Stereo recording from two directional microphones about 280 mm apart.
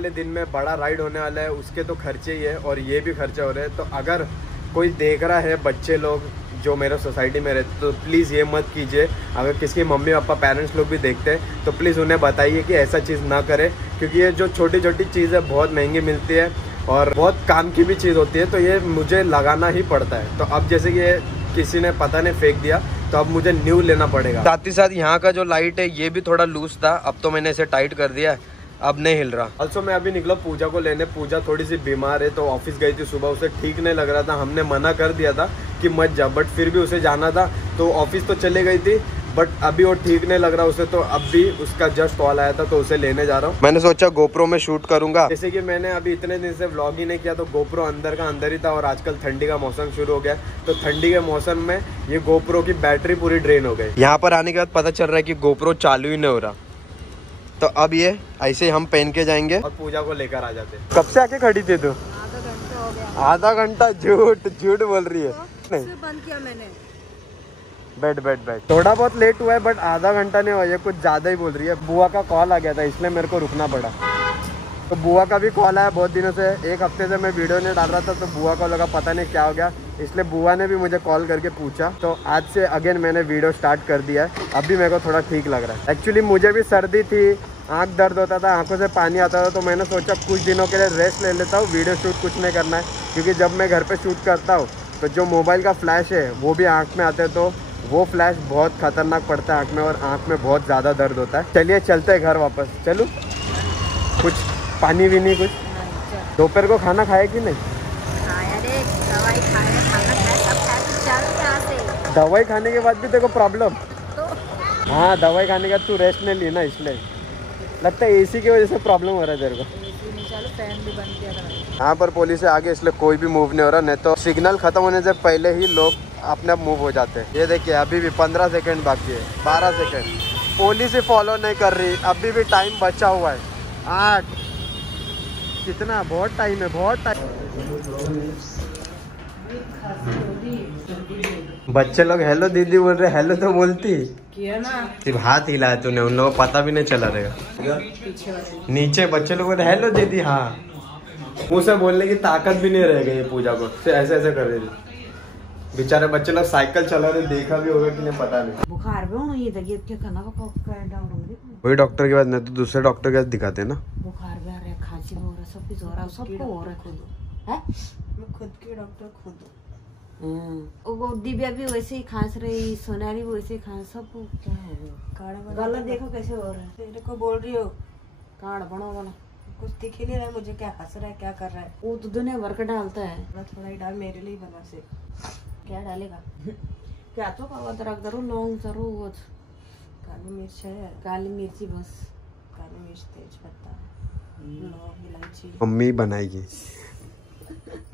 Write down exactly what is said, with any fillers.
दिन में बड़ा राइड होने वाला है, उसके तो खर्चे ही है और ये भी खर्चे हो रहे हैं। तो अगर कोई देख रहा है बच्चे लोग जो मेरे सोसाइटी में रहते तो प्लीज़ ये मत कीजिए। अगर किसी मम्मी पापा पेरेंट्स लोग भी देखते हैं तो प्लीज़ उन्हें बताइए कि ऐसा चीज़ ना करें, क्योंकि ये जो छोटी छोटी चीज़ें बहुत महंगी मिलती है और बहुत काम की भी चीज़ होती है, तो ये मुझे लगाना ही पड़ता है। तो अब जैसे कि ये किसी ने पता नहीं फेंक दिया तो अब मुझे न्यू लेना पड़ेगा। साथ ही साथ यहाँ का जो लाइट है ये भी थोड़ा लूज था, अब तो मैंने इसे टाइट कर दिया, अब नहीं हिल रहा। ऑल्सो मैं अभी निकला पूजा को लेने। पूजा थोड़ी सी बीमार है तो ऑफिस गई थी सुबह, उसे ठीक नहीं लग रहा था। हमने मना कर दिया था कि मत जा, बट फिर भी उसे जाना था तो ऑफिस तो चले गई थी, बट अभी वो ठीक नहीं लग रहा उसे। तो अब भी उसका जस्ट कॉल आया था तो उसे लेने जा रहा हूँ। मैंने सोचा गोप्रो में शूट करूंगा, जैसे कि मैंने अभी इतने दिन से व्लॉग ही नहीं किया तो गोप्रो अंदर का अंदर ही था। और आजकल ठंडी का मौसम शुरू हो गया तो ठंडी के मौसम में ये गोप्रो की बैटरी पूरी ड्रेन हो गई। यहाँ पर आने के बाद पता चल रहा है कि गोप्रो चालू ही नहीं हो रहा, तो अब ये ऐसे हम पहन के जाएंगे और पूजा को लेकर आ जाते। कब से आके खड़ी थी तू? आधा घंटा। झूठ झूठ बोल रही है। नहीं बंद किया मैंने। बैठ बैठ बैठ। थोड़ा बहुत लेट हुआ है बट आधा घंटा नहीं हुआ, ये कुछ ज्यादा ही बोल रही है। बुआ का कॉल आ गया था इसलिए मेरे को रुकना पड़ा। तो बुआ का भी कॉल आया बहुत दिनों से, एक हफ्ते से मैं वीडियो नहीं डाल रहा था तो बुआ को लगा पता नहीं क्या हो गया, इसलिए बुआ ने भी मुझे कॉल करके पूछा। तो आज से अगेन मैंने वीडियो स्टार्ट कर दिया है। अभी मेरे को थोड़ा ठीक लग रहा है। एक्चुअली मुझे भी सर्दी थी, आँख दर्द होता था, आंखों से पानी आता था, तो मैंने सोचा कुछ दिनों के लिए रेस्ट ले लेता हूँ, वीडियो शूट कुछ नहीं करना है। क्योंकि जब मैं घर पे शूट करता हूँ तो जो मोबाइल का फ्लैश है वो भी आँख में आते हैं, तो वो फ्लैश बहुत खतरनाक पड़ता है आँख में और आँख में बहुत ज़्यादा दर्द होता है। चलिए चलते हैं घर वापस। चलो कुछ पानी भी नहीं, कुछ दोपहर को खाना खाया कि नहीं? दवाई खाने के बाद भी देखो प्रॉब्लम। हाँ दवाई खाने के बाद तू रेस्ट नहीं ली ना, इसलिए लगता है एसी की वजह से प्रॉब्लम हो रहा है तेरे को। फैन भी बंद किया था। यहाँ पर पुलिस है आगे इसलिए कोई भी मूव नहीं हो रहा, नहीं तो सिग्नल खत्म होने से पहले ही लोग अपने आप मूव हो जाते हैं। ये देखिए अभी भी पंद्रह सेकंड बाकी है, बारह सेकंड। पुलिस ही फॉलो नहीं कर रही, अभी भी टाइम बचा हुआ है। आठ कितना बहुत टाइम है, बहुत टाइम। बच्चे लोग हेलो दीदी बोल रहे, हेलो तो बोलती किया ना, सिर्फ हाथ हिलाया तूने, उन लोगों को पता भी नहीं चला रहेगा। नीचे बच्चे लोग बोल रहे हेलो दीदी, हाँ मुझसे बोलने की ताकत भी नहीं रह गई ये पूजा को, ऐसे ऐसे कर रहे थे। बेचारे बच्चे लोग साइकिल चला रहे, देखा भी होगा कि नहीं पता नहीं। बुखार भी होना ये तबीयत क्या करना वही डॉक्टर के पास, नहीं तो दूसरे डॉक्टर के पास दिखाते ना। बुखार भी आ रहा है, खांसी हो रहा है, सब कुछ हो रहा है, सबको हो रहा है। खुद है मैं खुद के डॉक्टर खुद। वो दिव्या भी वैसे ही खांस रही, सोनाली भी वैसे ही खांस, सब क्या है गला देखो कैसे हो रहा है। तेरे को बोल रही हो कार्ड बनो बनो, कुछ दिख ही नहीं रहा है मुझे, क्या हंस रहा है क्या कर रहा है। वो तो दुनिया भर का डालता है, थोड़ा थोड़ा ही डाल मेरे लिए बना से। क्या डालेगा? क्या तो अदरक जरूर, लौंग जरूर, काली मिर्च है, काली मिर्ची बस, काली मिर्च, तेज पत्ता, लौंग, इलायची मम्मी बनाएगी।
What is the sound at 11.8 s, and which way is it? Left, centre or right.
Speech, centre.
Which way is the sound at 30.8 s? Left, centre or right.
Centre.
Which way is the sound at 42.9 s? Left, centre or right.
Centre.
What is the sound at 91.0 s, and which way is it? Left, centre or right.
Speech, centre.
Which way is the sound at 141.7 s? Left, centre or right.
Centre.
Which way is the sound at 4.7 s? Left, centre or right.
Centre.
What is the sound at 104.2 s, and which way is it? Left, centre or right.
Speech, right.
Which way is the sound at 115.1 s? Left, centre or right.
Centre.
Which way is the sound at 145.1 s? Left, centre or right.
Centre.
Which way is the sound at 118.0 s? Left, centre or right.
Centre.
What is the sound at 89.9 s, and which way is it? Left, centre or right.
Speech, right.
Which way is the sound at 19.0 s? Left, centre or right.
Centre.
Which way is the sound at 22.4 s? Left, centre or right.
Centre.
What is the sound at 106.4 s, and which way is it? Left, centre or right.
Speech, centre.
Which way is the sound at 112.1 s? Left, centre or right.
Centre.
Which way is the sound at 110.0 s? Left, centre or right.
Right.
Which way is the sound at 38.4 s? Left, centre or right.
Centre.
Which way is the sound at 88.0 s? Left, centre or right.
Centre.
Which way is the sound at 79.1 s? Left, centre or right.
Centre.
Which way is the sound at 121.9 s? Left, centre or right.
Centre.